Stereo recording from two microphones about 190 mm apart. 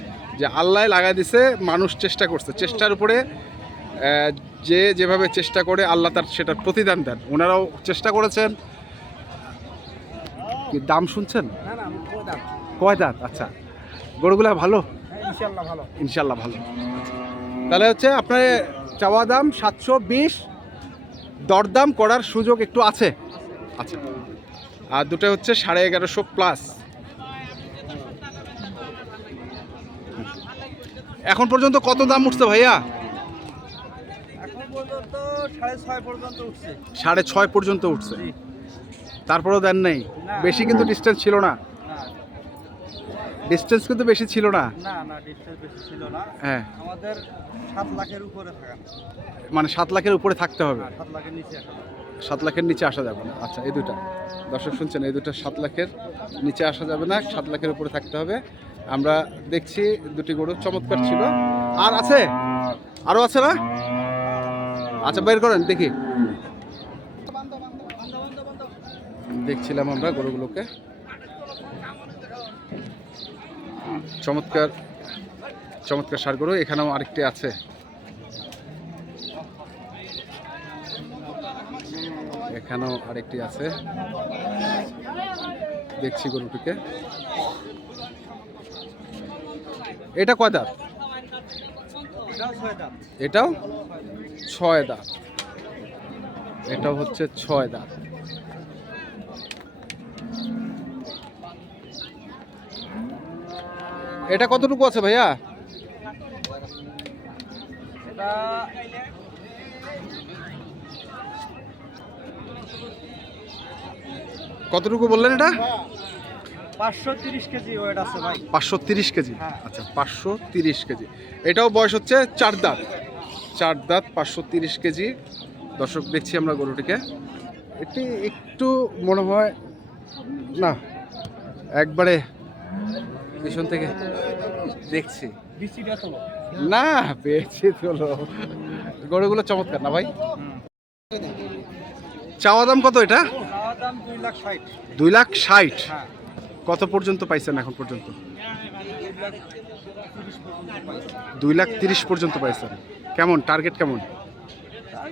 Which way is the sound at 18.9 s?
10° right (ahead or behind).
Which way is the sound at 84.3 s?
45° left (ahead or behind).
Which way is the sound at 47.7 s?
15° right (ahead or behind).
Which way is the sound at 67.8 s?
60° left (ahead or behind).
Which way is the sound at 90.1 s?
5° right (ahead or behind).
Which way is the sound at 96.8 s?
5° right (ahead or behind).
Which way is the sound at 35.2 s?
15° right (ahead or behind).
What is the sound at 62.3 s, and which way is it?
Moo, 10° left (ahead or behind).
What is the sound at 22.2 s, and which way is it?
Speech, 5° right (ahead or behind).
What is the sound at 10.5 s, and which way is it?
Speech, 10° right (ahead or behind).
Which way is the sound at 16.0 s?
Centre (ahead or behind).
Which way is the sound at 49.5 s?
5° right (ahead or behind).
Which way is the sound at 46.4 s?
Centre (ahead or behind).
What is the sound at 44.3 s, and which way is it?
A man's voice, 5° right (ahead or behind).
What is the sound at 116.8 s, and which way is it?
Speech, 10° right (ahead or behind).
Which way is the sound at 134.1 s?
55° left (ahead or behind).